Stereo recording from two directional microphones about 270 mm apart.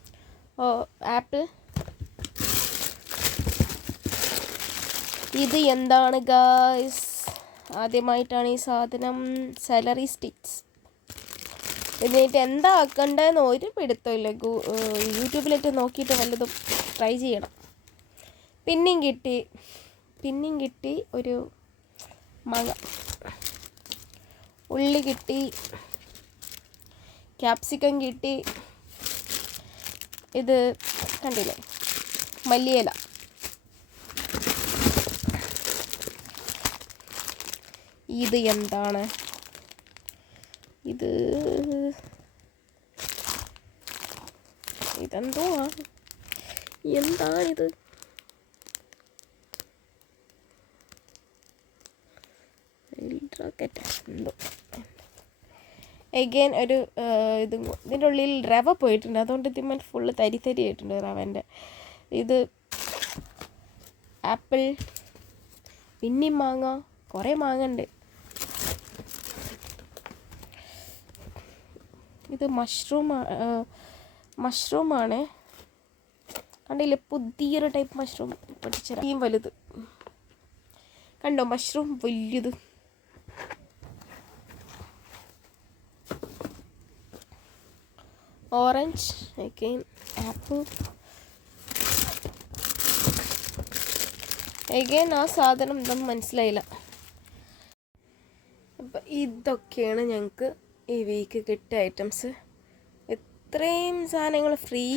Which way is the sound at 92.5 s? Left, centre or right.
Left.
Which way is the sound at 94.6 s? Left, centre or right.
Centre.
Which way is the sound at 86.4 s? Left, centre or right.
Centre.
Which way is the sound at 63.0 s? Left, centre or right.
Centre.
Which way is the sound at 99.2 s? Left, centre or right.
Centre.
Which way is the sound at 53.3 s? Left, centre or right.
Left.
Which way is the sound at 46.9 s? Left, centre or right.
Left.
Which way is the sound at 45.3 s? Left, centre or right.
Centre.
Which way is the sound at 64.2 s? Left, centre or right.
Centre.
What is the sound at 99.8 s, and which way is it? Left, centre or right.
Speech, centre.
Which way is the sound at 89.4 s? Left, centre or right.
Centre.